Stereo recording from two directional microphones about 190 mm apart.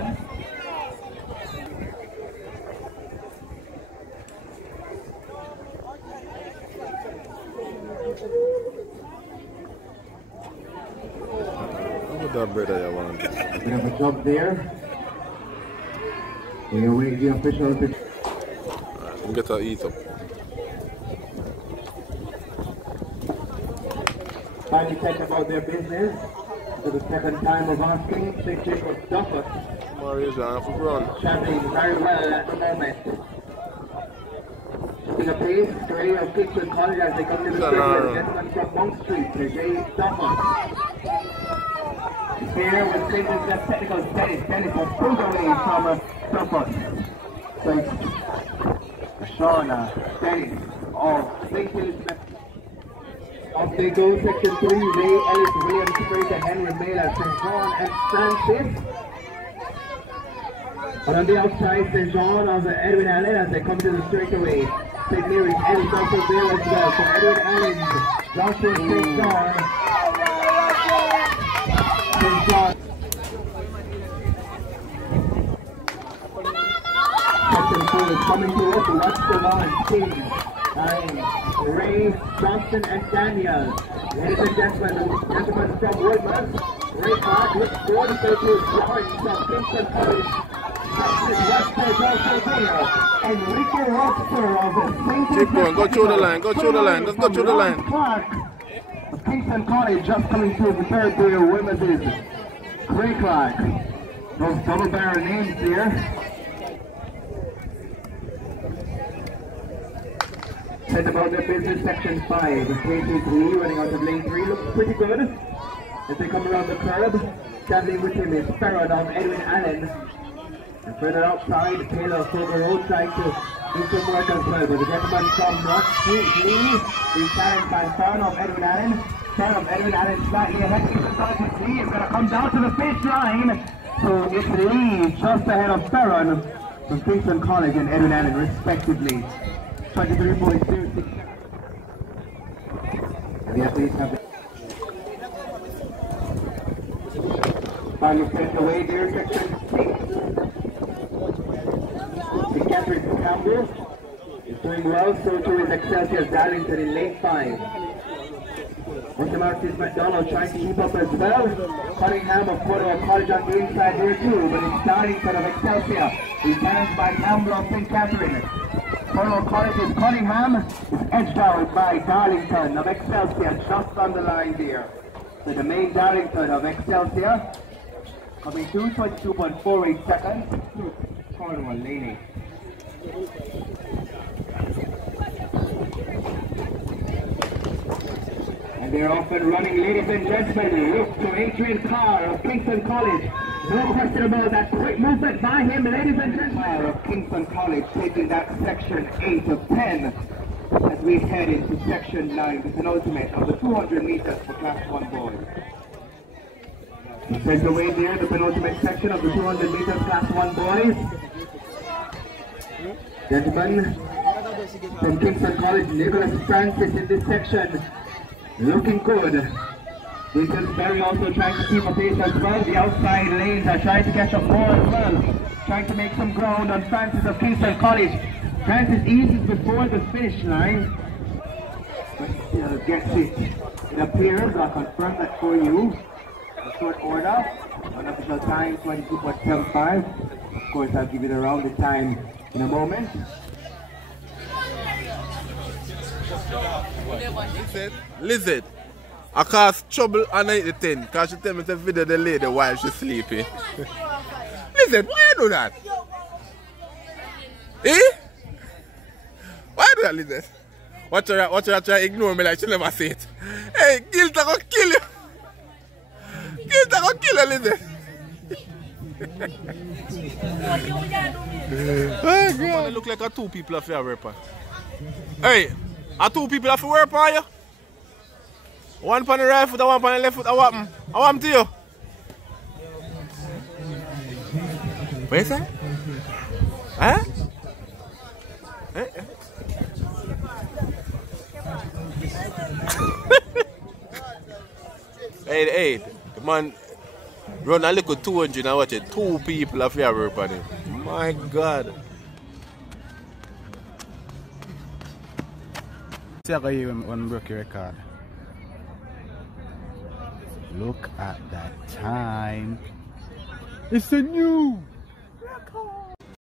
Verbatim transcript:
Bit of a job there. We await the official pitch. Alright, we'll get to eat up. Finally check about their business. For the second time of asking, pictures of Duffus. Marius on for run. Traveling very well at the moment. Keeping a pace, three of Kingston College as they come to the circle. Gentleman from Monk Street, Jay Duffus. Here with Clinton's just technical steady, steady for pulled away from a Duffus. So it's Sean uh, steady. Oh, Clinton Off they go, section three, Ray Ellis, Williams, Fraser, Henry Mailer, Saint John and Sanchez. But on the outside, Saint John of Edwin Allen as they come to the straightaway. Saint Mary's Ellis also there as well. So Edwin Allen, Joshua Saint John. Saint John. Section four is coming to us. Watch the launch team. Nine, Ray, Johnson, and Daniel. Ladies and gentlemen, gentlemen from Woodman. Ray Clark looks forward to George from Kingston College. Enrique Roster of Saint Keep going, go through the line, go through the line, let's go through the line. Clark of Kingston College just coming through the third day of women's is Ray Clark. Those double barrel names here. Set about their business, section five. The K two three running out of lane three looks pretty good. As they come around the curb, traveling with him is Farrod of Edwin Allen. And further outside, Taylor Fogo Road trying to do some work as well. But the gentleman from North Street, Lee, the challenged by Farrod of Edwin Allen. Farrod of Edwin Allen slightly ahead. Lee is going to come down to the finish line. So it's Lee just ahead of Farrod from Kingston College and Edwin Allen respectively. twenty-three point two six. And the athletes have finally sent away there, section six. The Catherine Campbell is doing well, so too is Excelsior Darlington in lane five. Once the Marcus McDonald trying to keep up as well. Cunningham of Porto College on the inside here too, but it's Darlington of Excelsior. He's challenged by Campbell of Saint Catherine. Porto College's Cunningham is edged out by Darlington of Excelsior just on the line there. So the main Darlington of Excelsior Coming to twenty-two point four eight seconds, Cornwall Laney. And they're off and running, ladies and gentlemen. Look to Adrian Carr of Kingston College. No question about that quick movement by him, ladies and gentlemen. Carr of Kingston College taking that section eight of ten as we head into section nine, the penultimate of the two hundred meters for class one boys. There's the way there, the penultimate section of the two hundred meters class one boys. Gentlemen from Kingston College, Nicholas Francis in this section, looking good. Dinkelsbury also trying to keep a pace as well. The outside lanes are trying to catch up more as well. Trying to make some ground on Francis of Kingston College. Francis eases before the finish line, but still gets it. It appears, I'll confirm that for you. In short order, unofficial time twenty-two point seven five. Of course, I'll give you the rounded time in a moment. Lizard, Lizard, I cause trouble on night the ten because she tell me to video the lady while she's sleeping. Lizard, why you do that? Eh? Why you do that, Lizard? Watch her, watch her try to ignore me like she never say it. Hey, guilt I gonna kill you. Guilt I gonna kill you, Lizard. Oh God. Look like a two people have to work on. Hey, are two people have to work on you? One on the right foot and one on the left foot. I want them. I want them to you. What is that? Huh? Eh? Hey, hey, the man run a little two hundred and watch it. Two people have to work on him. My God. See, I got you one broke your record. Look at that time. It's a new record.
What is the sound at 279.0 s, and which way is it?
A man's voice, centre (ahead or behind).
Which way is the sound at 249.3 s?
5° left (ahead or behind).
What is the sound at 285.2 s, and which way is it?
Speech, 15° left (ahead or behind).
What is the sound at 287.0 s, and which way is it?
Speech, 5° left (ahead or behind).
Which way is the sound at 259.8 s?
5° left (ahead or behind).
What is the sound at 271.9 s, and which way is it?
Speech, 10° right (ahead or behind).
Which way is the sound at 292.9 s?
Centre (ahead or behind).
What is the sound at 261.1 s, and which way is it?
Speech, 5° left (ahead or behind).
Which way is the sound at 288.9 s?
10° left (ahead or behind).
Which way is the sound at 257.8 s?
Centre (ahead or behind).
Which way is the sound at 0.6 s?
55° left (ahead or behind).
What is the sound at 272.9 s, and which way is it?
A man's voice, centre (ahead or behind).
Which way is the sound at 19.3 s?
Centre (ahead or behind).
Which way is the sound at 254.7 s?
10° left (ahead or behind).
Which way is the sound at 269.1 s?
Centre (ahead or behind).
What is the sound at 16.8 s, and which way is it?
Speech, 45° right (ahead or behind).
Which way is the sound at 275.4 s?
Centre (ahead or behind).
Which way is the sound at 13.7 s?
40° right (ahead or behind).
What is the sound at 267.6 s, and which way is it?
Speech, 10° right (ahead or behind).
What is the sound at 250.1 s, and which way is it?
A man's voice, 5° right (ahead or behind).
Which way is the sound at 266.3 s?
Centre (ahead or behind).